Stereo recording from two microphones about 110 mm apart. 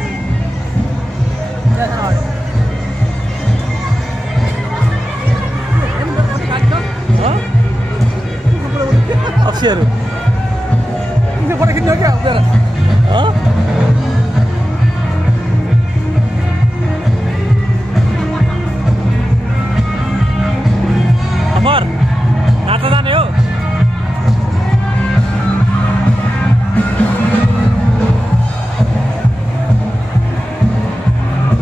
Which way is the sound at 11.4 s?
25° right (ahead or behind).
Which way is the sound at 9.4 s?
40° right (ahead or behind).